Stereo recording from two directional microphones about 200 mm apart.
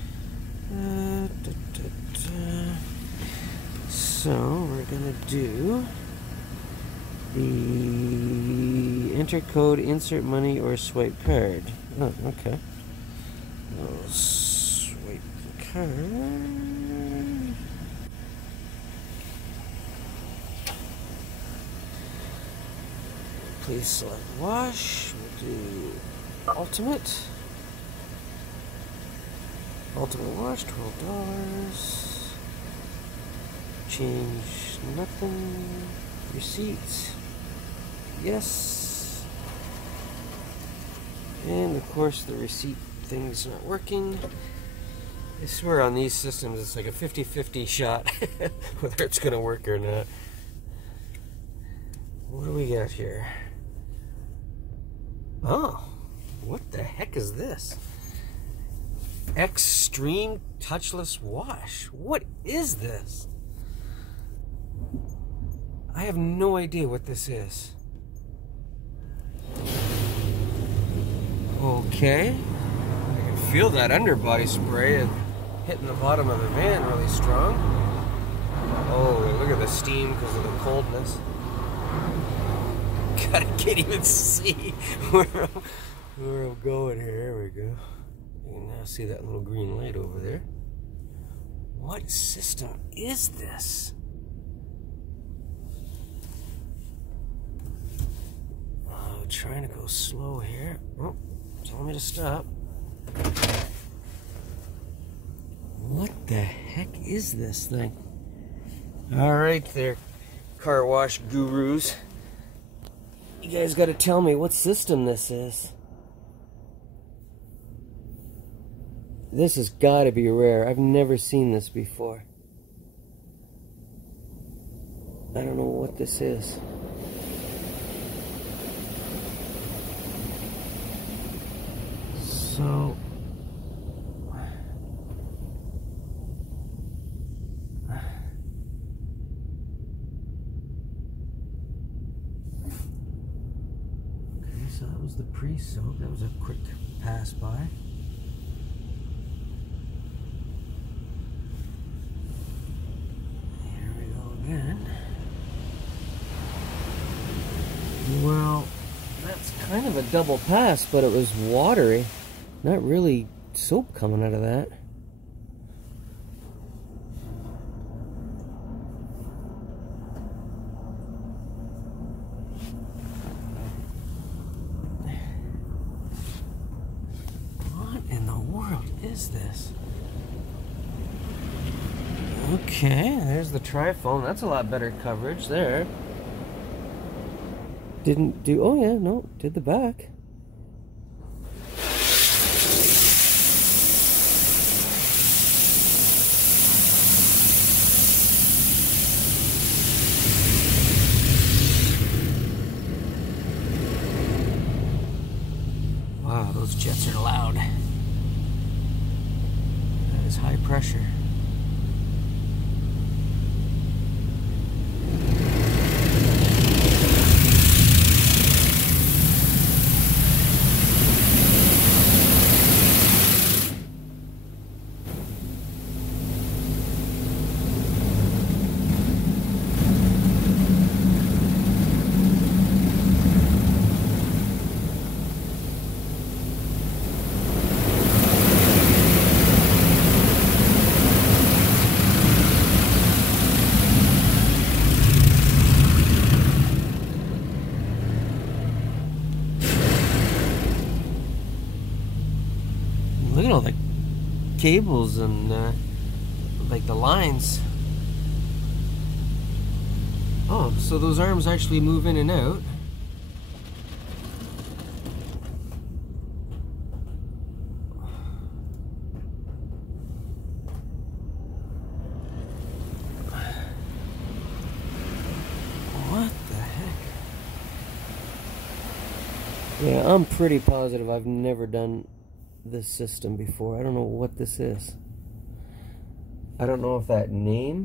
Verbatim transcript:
Uh, da, da, da. So we're gonna do the enter code, insert money, or swipe card. Oh, okay. I'll swipe the card. Please select wash. We'll do ultimate. Ultimate wash, twelve dollars. Change nothing. Receipt. Yes. And of course the receipt thing's not working. I swear on these systems it's like a fifty fifty shot whether it's going to work or not. What do we got here? Oh, what the heck is this? Extreme touchless wash. What is this? I have no idea what this is. Okay. I can feel that underbody spray hitting the bottom of the van really strong. Oh, look at the steam because of the coldness. God, I can't even see where I'm, where I'm going here. There we go. You can now see that little green light over there. What system is this? Oh, trying to go slow here. Oh, telling me to stop. What the heck is this thing? All right there, car wash gurus. You guys got to tell me what system this is. This has got to be rare. I've never seen this before. I don't know what this is. So, so that was the pre-soak. That was a quick pass by. Here we go again. Well, that's kind of a double pass, but it was watery. Not really soap coming out of that. Is this? Okay, there's the trifoam. That's a lot better coverage there. Didn't do, oh yeah, no, did the back. Wow, those jets are loud. High pressure. Look at all the cables and uh, like the lines. Oh, so those arms actually move in and out. What the heck? Yeah, I'm pretty positive I've never done this system before. I don't know what this is. I don't know if that name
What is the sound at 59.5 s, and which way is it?
Speech, 20° left (ahead or behind).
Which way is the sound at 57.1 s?
20° left (ahead or behind).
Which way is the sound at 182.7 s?
30° left (ahead or behind).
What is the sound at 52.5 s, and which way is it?
Speech, 10° left (ahead or behind).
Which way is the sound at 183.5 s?
5° left (ahead or behind).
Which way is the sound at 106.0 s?
25° left (ahead or behind).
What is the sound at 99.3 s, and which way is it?
Speech, 30° left (ahead or behind).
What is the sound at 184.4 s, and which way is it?
Speech, 10° right (ahead or behind).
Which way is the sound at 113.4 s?
25° right (ahead or behind).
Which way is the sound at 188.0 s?
40° right (ahead or behind).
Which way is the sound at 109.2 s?
10° left (ahead or behind).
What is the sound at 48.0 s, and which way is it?
Speech, 20° left (ahead or behind).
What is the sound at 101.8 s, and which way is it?
Speech, 20° left (ahead or behind).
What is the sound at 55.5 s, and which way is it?
Speech, 20° left (ahead or behind).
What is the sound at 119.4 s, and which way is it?
Speech, 40° right (ahead or behind).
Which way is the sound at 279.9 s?
40° right (ahead or behind).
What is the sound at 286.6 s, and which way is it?
Speech, 5° right (ahead or behind).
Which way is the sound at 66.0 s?
25° left (ahead or behind).